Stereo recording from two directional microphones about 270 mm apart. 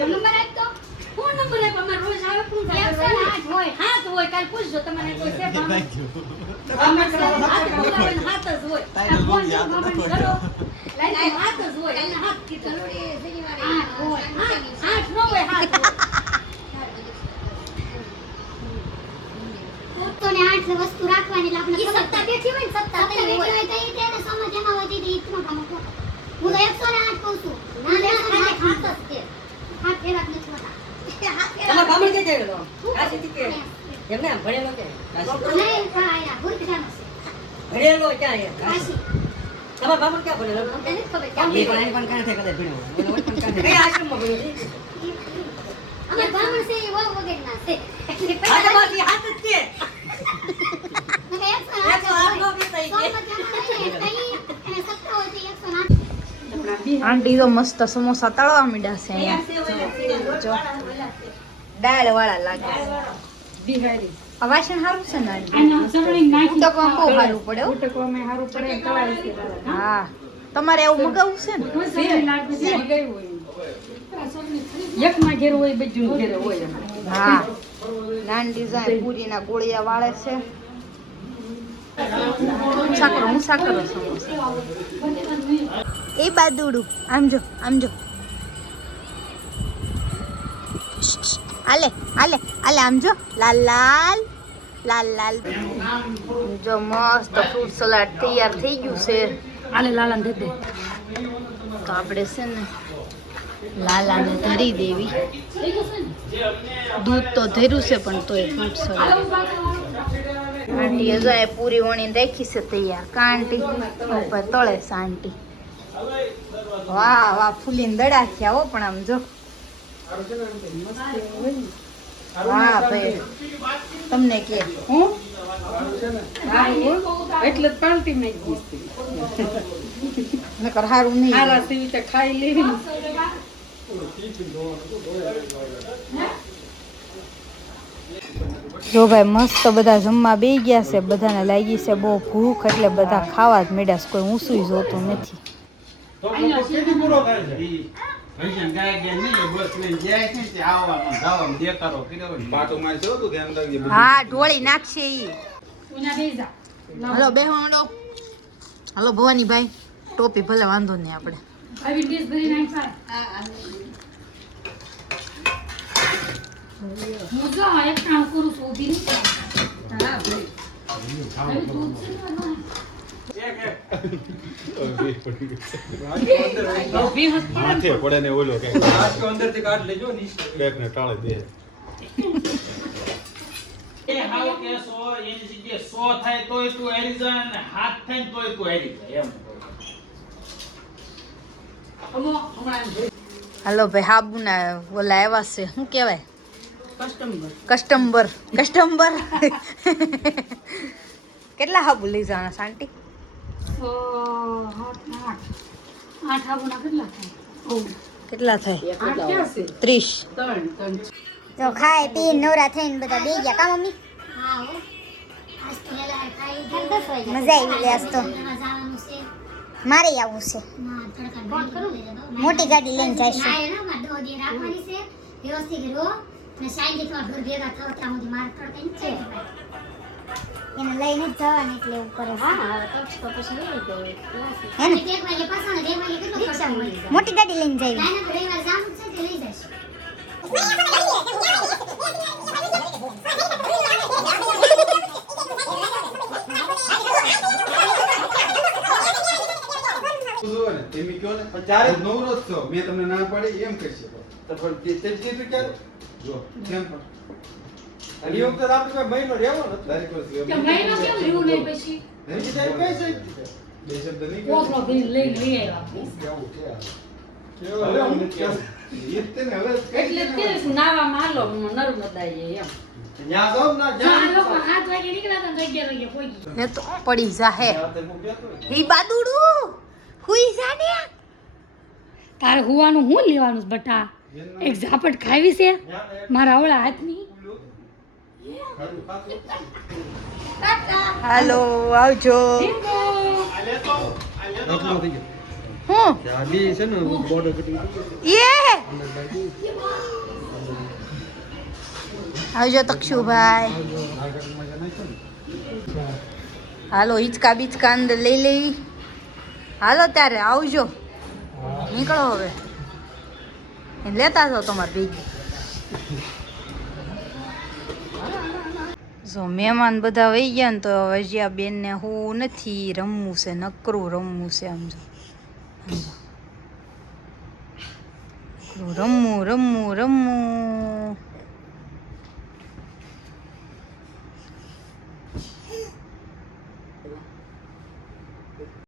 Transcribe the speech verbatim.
Number આપ તો phone number આપ અમાર રોજ આવે કોણ થાય એકસો આઠ હોય હાથ હોય કાલ પૂછજો તમને કોઈ છે ભાવ અમે હાથ બોલાવે હાથ જ હોય ફોન કરો લાઈન હાથ જ હોય અને હાથ કીધું લોડી શનિવારે આઠ હોય આઠ નો હોય હાથ તો ને આઠ વસ્તુ રાખવાની એટલે આપણે સત્તા બેઠી હોય ને સત્તા બેઠી હોય તો એ તેને સમજ એમાં હોય તો ઈતનો કામ હતો હું તો એકસો આઠ કહું છું ના ના હાથ જ છે હાથ ફેરક નથી હોતા તમાર બામણ કે કેલો આ સીધી કે એમને ભણેલો કે નહીં આયા ભૂત જાનો છે ભણેલો ક્યાં છે કાશી તમાર બામણ ક્યાં ભણેલો મને ખબર ક્યાં એ પણ પણ કાંઠે કદે ભણ્યો મને ઓય પણ કાંઠે કઈ આશ્રમમાં ભણ્યો છે અમાર બામણ છે એ વો વગર ના છે એટલે પહેલા બાકી હાથ જ છે મને એકસો આઠ નો કે થઈ કે અને સત્તા હોતી એકસો આઠ આંટી તો મસ્ત સમોસા તળવા માંડ્યા છે અહીંયા જો દાળ વાળા લાગે બિહારી આ વાસણ હારું છે ને આને સવણી નાખી તો કોમ બહુ હારું પડે ઉટકો મે હારું પડે તળાય છે હા તમારે એવું મગાવું છે ને છે લાગે છે મગાવ્યું હોય એક માં ઘેર હોય બજું ઘેર હોય હા નાન ડિઝાઇન પૂરીના ગોળિયા વાળે છે સાકરો હું સાકરો સમોસા એ બાદુડું આમ જો આમ જો આલે આલે આલે આમ જો લાલ લાલ લાલ લાલ જો મસ્ત ફ્રૂટ સલાડ તૈયાર થઈ ગયું છે આલે લાલાને દે દે તો આપણે છે ને લાલાને ધરી દેવી દૂધ તો ધર્યું છે પણ તોય ફ્રૂટ સલાડ આંટી હજાએ પૂરી વણીને રાખી છે તૈયાર કાંટી ઉપર તળે છે આંટી વાહ વાહ ફૂલીને દડાખ્યા હો પણ આમ જો વાહ ભાઈ તમને કે હું એટલે પાલટી મેં નકર હારું નહીં હારા સીવી તે ખાઈ લેવી જો ભાઈ મસ્ત બધા જમવા બેસી ગયા છે બધાને લાગી છે બહુ ભૂખ એટલે બધા ખાવા જ મેળ્યા છે કોઈ ઊંસું જોતું નથી હા ઢોળી નાખશે ઈ હલો બેહવાડો હલો ભવાની ભાઈ ટોપી ભલે વાંધો નહીં આપણે મુજો એક કામ કરું છું ઊભી નહીં હા ભાઈ માથે પડે ને ઓલો કે અંદર થી કાઢ લેજો ને બેક ને ટાળે દે એ હાવ કે સો એની જગ્યાએ સો થાય તોય તું હારી જા અને હાથ થાય તોય તું હારી જા એમ. હાલો ભાઈ હાબુના ઓલા આવ્યા છે શું કહેવાય કસ્ટમર કસ્ટમર કસ્ટમર કેટલા હાબુ લઈ જવાના શાંતિ? આઠ હાબુના કેટલા થાય? કેટલા થાય? ત્રીસ. તો ખાય પી નવરા થઈને બધા બે ગયા કા મમ્મી? મજા આવી ગઈ આજ તો. મારે આવું છે, મોટી ગાડી લઈને જઈશું. એને લઈને જ જવાની એટલે એવું કરે. મોટી ગાડી લઈને જઈ તમે કયો ને ચારે નવરો જ છો, મેં તમને ના પાડી એમ કહી શકો તો પણ તે તે કીધું ક્યારે જો કેમ પણ અલી વખત આપણે કોઈ મહિનો રહેવો ને તારીખ વર્ષ કે મહિનો કેમ રહેવું નહીં પછી હજી તારી પૈસા બે શબ્દ નહીં કહો ઓફરો બિલ લઈ લઈ આવ્યા કેવું કે કેવો હવે હું કે એટલે ને હવે એટલે કે નાવા માલો નર્મદાઈએ એમ ન્યા જાવ ના જા લોકો આઠ વાગે નીકળ્યા તો અગિયાર વાગે પહોંચી હે તો પડી જાહે ઈ બાદુડું હુઈ જાને તારે હુવાનું હું લેવાનું બટા એક ઝાપટ ખાવી છે મારા આવળા હાથની. હાલો આવજો. હું ચાલી છે ને બોર્ડર કટિંગ એ આવજો તક્ષુભાઈ. હાલો હિચકા બીચકા અંદર લઈ લેવી. હાલો ત્યારે આવજો, નીકળો હવે. લેતા છો તમારે ભેગી. જો મહેમાન બધા વહી ગયા ને તો હજી આ બેનને હું નથી રમવું છે, નકરું રમવું છે. આમ જો રમવું રમવું રમવું.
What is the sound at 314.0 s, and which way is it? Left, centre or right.
A woman's voice, centre.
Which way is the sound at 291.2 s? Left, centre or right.
Centre.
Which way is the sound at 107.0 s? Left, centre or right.
Centre.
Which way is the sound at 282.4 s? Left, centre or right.
Left.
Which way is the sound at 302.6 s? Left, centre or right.
Centre.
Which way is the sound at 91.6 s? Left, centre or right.
Centre.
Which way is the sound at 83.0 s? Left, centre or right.
Centre.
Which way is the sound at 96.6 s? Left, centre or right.
Centre.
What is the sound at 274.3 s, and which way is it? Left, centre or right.
A woman's voice, left.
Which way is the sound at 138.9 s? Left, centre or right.
Centre.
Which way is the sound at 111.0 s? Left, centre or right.
Centre.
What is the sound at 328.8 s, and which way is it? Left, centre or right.
Speech, centre.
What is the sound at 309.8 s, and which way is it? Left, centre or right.
A woman's voice, centre.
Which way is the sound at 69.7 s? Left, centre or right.
Centre.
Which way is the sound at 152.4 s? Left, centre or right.
Left.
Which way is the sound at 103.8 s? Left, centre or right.
Centre.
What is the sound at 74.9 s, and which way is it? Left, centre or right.
A woman's voice, centre.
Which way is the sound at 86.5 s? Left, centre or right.
Centre.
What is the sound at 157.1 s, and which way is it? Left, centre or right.
A man's voice, centre.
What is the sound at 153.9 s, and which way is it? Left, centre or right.
Speech, centre.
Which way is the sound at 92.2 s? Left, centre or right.
Centre.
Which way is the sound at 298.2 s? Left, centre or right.
Centre.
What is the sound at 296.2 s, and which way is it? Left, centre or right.
Speech, left.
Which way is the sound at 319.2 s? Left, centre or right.
Centre.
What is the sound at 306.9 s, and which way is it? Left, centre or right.
A woman's voice, centre.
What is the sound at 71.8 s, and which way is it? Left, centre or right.
Speech, centre.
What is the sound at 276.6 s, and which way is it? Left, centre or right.
A woman's voice, centre.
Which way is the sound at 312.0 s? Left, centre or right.
Centre.